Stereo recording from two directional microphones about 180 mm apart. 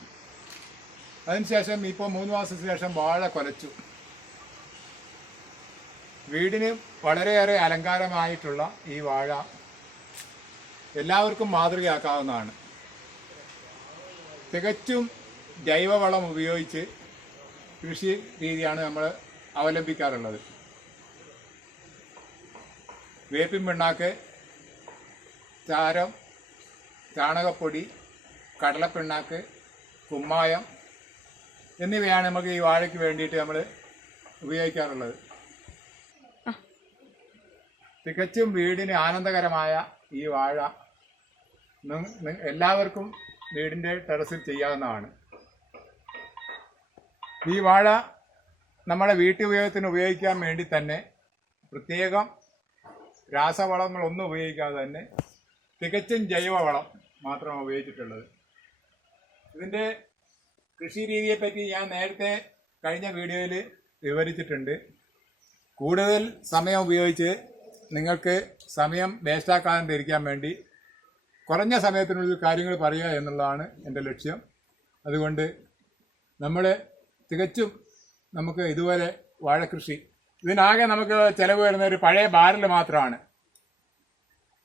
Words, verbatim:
അതിനുശേഷം ഇപ്പോൾ മൂന്ന് മാസത്തിന് ശേഷം വാഴ കുലച്ചു. വീടിന് വളരെയേറെ അലങ്കാരമായിട്ടുള്ള ഈ വാഴ എല്ലാവർക്കും മാതൃകയാക്കാവുന്നതാണ്. തികച്ചും ജൈവവളം ഉപയോഗിച്ച് കൃഷി രീതിയാണ് നമ്മൾ അവലംബിക്കാറുള്ളത്. വേപ്പിൻ പിണ്ണാക്ക്, ചാരം, ചാണകപ്പൊടി, കടലപ്പിണ്ണാക്ക്, കുമ്മായം എന്നിവയാണ് നമുക്ക് ഈ വാഴയ്ക്ക് വേണ്ടിയിട്ട് നമ്മൾ ഉപയോഗിക്കാറുള്ളത്. തികച്ചും വീടിന് ആനന്ദകരമായ ഈ വാഴ എല്ലാവർക്കും വീടിൻ്റെ ടെറസിൽ ചെയ്യാവുന്നതാണ്. ഈ വാഴ നമ്മുടെ വീട്ടുപയോഗത്തിന് ഉപയോഗിക്കാൻ വേണ്ടി തന്നെ പ്രത്യേകം രാസവളങ്ങളൊന്നും ഉപയോഗിക്കാതെ തന്നെ തികച്ചും ജൈവവളം മാത്രമാണ് ഉപയോഗിച്ചിട്ടുള്ളത്. ഇതിൻ്റെ കൃഷി രീതിയെപ്പറ്റി ഞാൻ നേരത്തെ കഴിഞ്ഞ വീഡിയോയിൽ വിവരിച്ചിട്ടുണ്ട്. കൂടുതൽ സമയം ഉപയോഗിച്ച് നിങ്ങൾക്ക് സമയം വേസ്റ്റാക്കാതിരിക്കാൻ വേണ്ടി കുറഞ്ഞ സമയത്തിനുള്ളിൽ കാര്യങ്ങൾ പറയുക എന്നുള്ളതാണ് എൻ്റെ ലക്ഷ്യം. അതുകൊണ്ട് നമ്മൾ തികച്ചും നമുക്ക് ഇതുപോലെ വാഴക്കൃഷി ഇതിനാകെ നമുക്ക് ചിലവ് വരുന്ന ഒരു പഴയ ബാരൽ മാത്രമാണ്.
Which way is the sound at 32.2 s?
5° right (ahead or behind).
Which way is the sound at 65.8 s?
15° left (ahead or behind).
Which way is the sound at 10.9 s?
Centre (ahead or behind).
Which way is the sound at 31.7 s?
15° left (ahead or behind).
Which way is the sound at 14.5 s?
Centre (ahead or behind).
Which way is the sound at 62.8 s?
Centre (ahead or behind).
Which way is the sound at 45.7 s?
65° right (ahead or behind).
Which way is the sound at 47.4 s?
10° left (ahead or behind).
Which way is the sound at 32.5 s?
10° left (ahead or behind).